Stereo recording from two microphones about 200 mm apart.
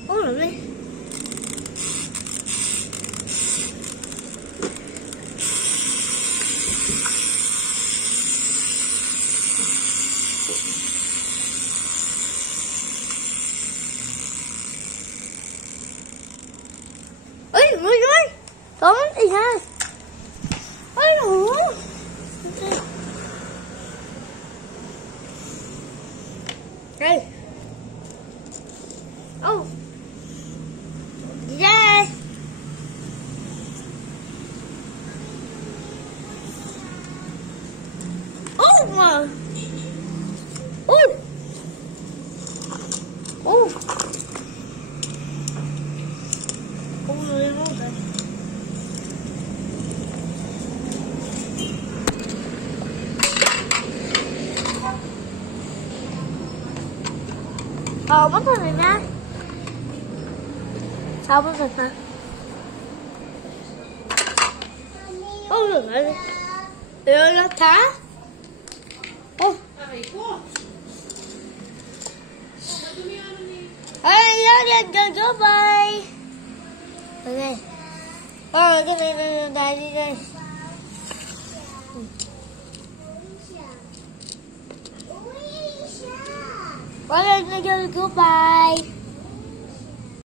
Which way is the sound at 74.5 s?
30° left (ahead or behind).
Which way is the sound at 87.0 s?
20° left (ahead or behind).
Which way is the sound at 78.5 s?
20° left (ahead or behind).